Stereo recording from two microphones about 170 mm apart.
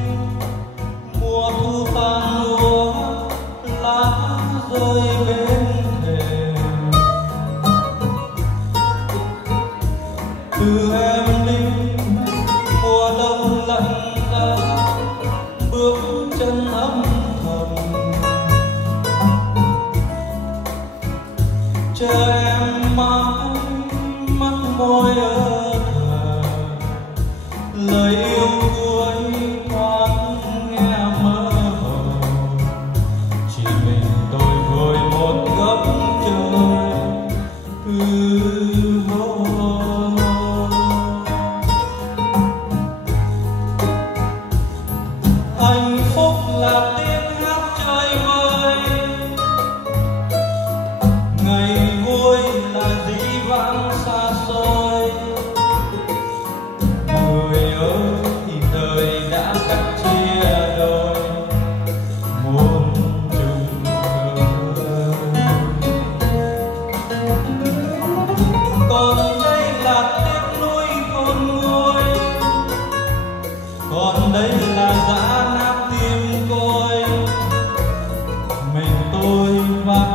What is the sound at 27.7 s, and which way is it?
Music, 40° left (ahead or behind).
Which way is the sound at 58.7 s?
40° left (ahead or behind).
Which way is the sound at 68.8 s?
40° left (ahead or behind).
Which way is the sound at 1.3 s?
40° left (ahead or behind).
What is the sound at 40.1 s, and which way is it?
Music, 40° left (ahead or behind).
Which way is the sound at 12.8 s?
40° left (ahead or behind).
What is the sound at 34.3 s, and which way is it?
Music, 40° left (ahead or behind).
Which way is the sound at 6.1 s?
40° left (ahead or behind).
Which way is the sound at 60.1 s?
40° left (ahead or behind).